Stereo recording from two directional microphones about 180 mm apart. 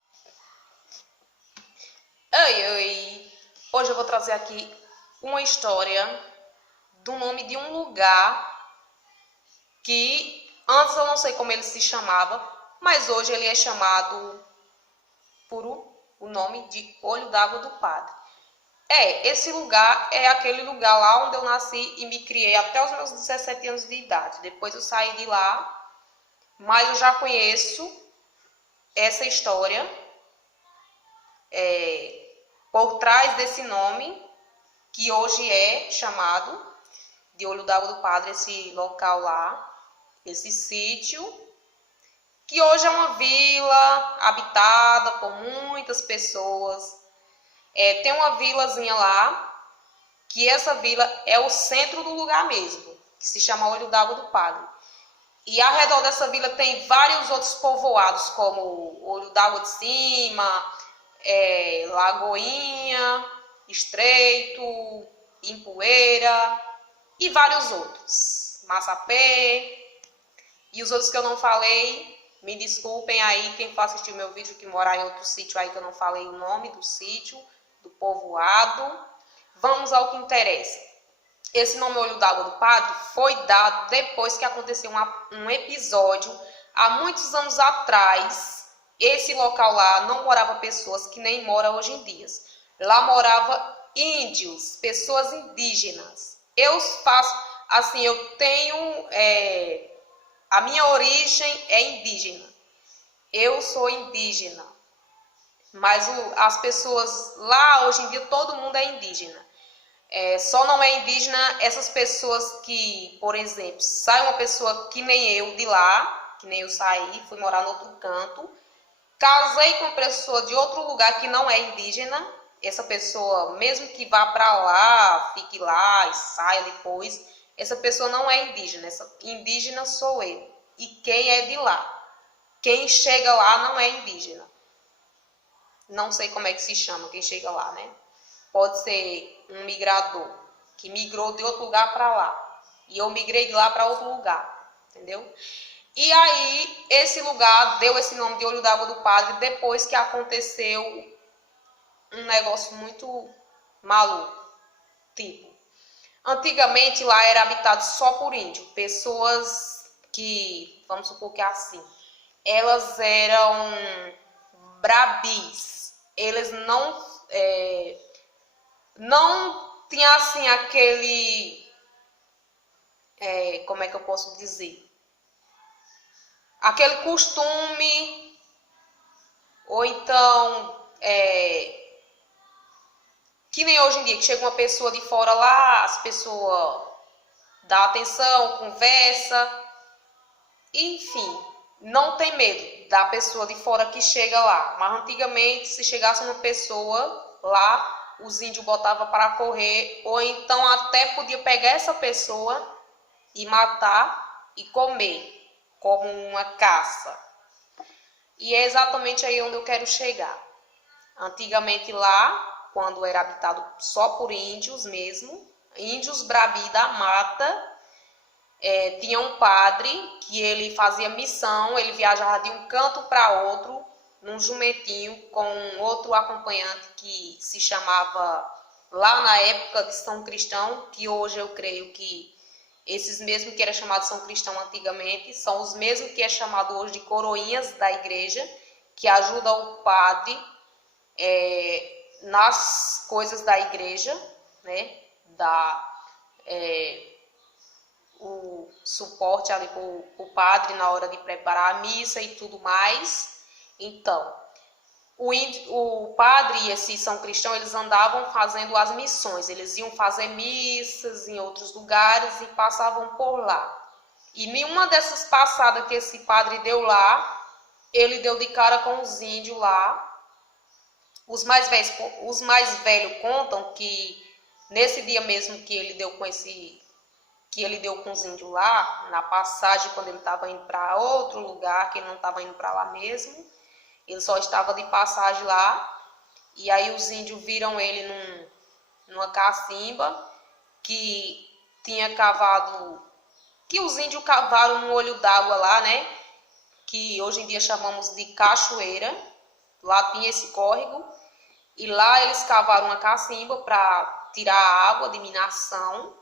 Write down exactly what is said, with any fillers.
Oi, oi! Hoje eu vou trazer aqui uma história do nome de um lugar que antes eu não sei como ele se chamava, mas hoje ele é chamado por o nome de Olho d'Água do Padre. É, esse lugar é aquele lugar lá onde eu nasci e me criei até os meus dezessete anos de idade. Depois eu saí de lá, mas eu já conheço essa história é, por trás desse nome, que hoje é chamado de Olho d'Água do Padre, esse local lá, esse sítio, que hoje é uma vila habitada por muitas pessoas. É, tem uma vilazinha lá, que essa vila é o centro do lugar mesmo, que se chama Olho d'Água do Padre. E ao redor dessa vila tem vários outros povoados, como Olho d'Água de Cima, é, Lagoinha, Estreito, Empoeira e vários outros. Massapé e os outros que eu não falei, me desculpem aí quem for assistir o meu vídeo que morar em outro sítio aí que eu não falei o nome do sítio, do povoado. Vamos ao que interessa. Esse nome Olho d'Água do Padre foi dado depois que aconteceu uma, um episódio há muitos anos atrás. Esse local lá não morava pessoas que nem moram hoje em dia. Lá morava índios, pessoas indígenas. Eu faço, assim, eu tenho, é, a minha origem é indígena. Eu sou indígena. Mas o, as pessoas lá, hoje em dia, todo mundo é indígena. É, só não é indígena essas pessoas que, por exemplo, sai uma pessoa que nem eu de lá, que nem eu saí, fui morar no outro canto, casei com uma pessoa de outro lugar que não é indígena, essa pessoa, mesmo que vá para lá, fique lá e saia depois, essa pessoa não é indígena, essa indígena sou eu. E quem é de lá? Quem chega lá não é indígena. Não sei como é que se chama quem chega lá, né? Pode ser um migrador que migrou de outro lugar para lá. E eu migrei de lá para outro lugar, entendeu? E aí, esse lugar deu esse nome de Olho d'Água do Padre depois que aconteceu um negócio muito maluco. Tipo, antigamente lá era habitado só por índio. Pessoas que, vamos supor que é assim, elas eram brabis. Eles não, é, não tinham assim aquele, é, como é que eu posso dizer? Aquele costume, ou então, é, que nem hoje em dia, que chega uma pessoa de fora lá, as pessoas dão atenção, conversa, enfim, não tem medo da pessoa de fora que chega lá. Mas antigamente, se chegasse uma pessoa lá, os índios botavam para correr, ou então até podia pegar essa pessoa e matar e comer, como uma caça. E é exatamente aí onde eu quero chegar. Antigamente lá, quando era habitado só por índios mesmo, índios brabi da mata, é, tinha um padre que ele fazia missão, ele viajava de um canto para outro, num jumentinho, com outro acompanhante que se chamava, lá na época, de São Cristão, que hoje eu creio que esses mesmos que era chamado São Cristão antigamente, são os mesmos que é chamado hoje de coroinhas da igreja, que ajudam o padre é, nas coisas da igreja, né, da, é, o suporte ali para o padre na hora de preparar a missa e tudo mais. Então, o, índio, o padre e esse São Cristão, eles andavam fazendo as missões, eles iam fazer missas em outros lugares e passavam por lá. E nenhuma dessas passadas que esse padre deu lá, ele deu de cara com os índios lá. Os mais velhos, os mais velhos contam que nesse dia mesmo que ele deu com esse, que ele deu com os índios lá, na passagem quando ele estava indo para outro lugar, que ele não estava indo para lá mesmo, ele só estava de passagem lá, e aí os índios viram ele num, numa cacimba que tinha cavado, que os índios cavaram num olho d'água lá, né? Que hoje em dia chamamos de cachoeira. Lá tinha esse córrego, e lá eles cavaram uma cacimba para tirar a água de minação,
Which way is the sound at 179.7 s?
5° right (ahead or behind).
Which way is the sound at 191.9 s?
5° right (ahead or behind).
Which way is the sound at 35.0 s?
10° right (ahead or behind).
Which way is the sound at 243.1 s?
20° right (ahead or behind).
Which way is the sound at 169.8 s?
Centre (ahead or behind).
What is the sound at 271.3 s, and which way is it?
A woman's voice, centre (ahead or behind).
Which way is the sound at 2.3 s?
5° right (ahead or behind).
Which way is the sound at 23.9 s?
10° right (ahead or behind).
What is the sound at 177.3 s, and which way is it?
A woman's voice, 5° right (ahead or behind).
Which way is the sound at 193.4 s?
5° right (ahead or behind).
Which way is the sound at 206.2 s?
5° right (ahead or behind).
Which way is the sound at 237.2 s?
10° right (ahead or behind).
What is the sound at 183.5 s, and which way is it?
A woman's voice, centre (ahead or behind).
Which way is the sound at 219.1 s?
5° right (ahead or behind).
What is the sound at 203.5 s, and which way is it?
A woman's voice, 5° right (ahead or behind).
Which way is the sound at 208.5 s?
Centre (ahead or behind).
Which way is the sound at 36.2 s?
5° right (ahead or behind).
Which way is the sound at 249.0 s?
5° right (ahead or behind).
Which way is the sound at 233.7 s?
5° right (ahead or behind).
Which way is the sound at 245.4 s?
5° right (ahead or behind).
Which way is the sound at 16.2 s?
5° left (ahead or behind).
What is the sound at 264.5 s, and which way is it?
A woman's voice, 5° right (ahead or behind).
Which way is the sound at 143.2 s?
5° right (ahead or behind).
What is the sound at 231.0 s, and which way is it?
Speech, 5° right (ahead or behind).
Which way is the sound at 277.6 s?
5° right (ahead or behind).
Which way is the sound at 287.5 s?
10° right (ahead or behind).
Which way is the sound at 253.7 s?
Centre (ahead or behind).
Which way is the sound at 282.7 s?
5° right (ahead or behind).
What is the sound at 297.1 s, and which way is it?
A woman's voice, 5° right (ahead or behind).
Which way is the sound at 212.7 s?
15° right (ahead or behind).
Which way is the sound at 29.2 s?
15° right (ahead or behind).